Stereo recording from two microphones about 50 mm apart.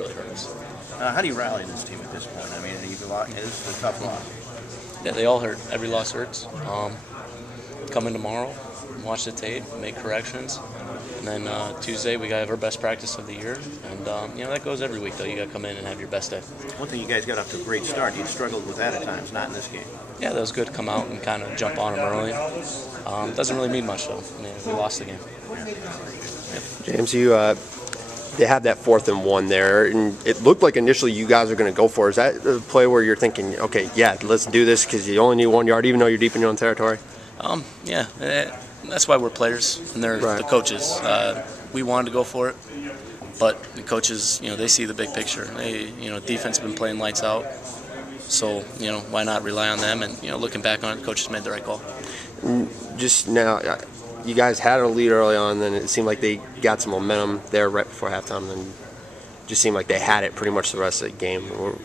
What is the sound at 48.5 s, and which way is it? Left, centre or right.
Speech, centre.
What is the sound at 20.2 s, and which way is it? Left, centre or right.
Speech, centre.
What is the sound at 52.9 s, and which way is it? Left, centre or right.
Speech, centre.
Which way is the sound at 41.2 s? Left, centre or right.
Centre.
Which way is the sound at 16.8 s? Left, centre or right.
Left.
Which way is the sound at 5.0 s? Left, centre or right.
Centre.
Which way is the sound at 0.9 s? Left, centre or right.
Left.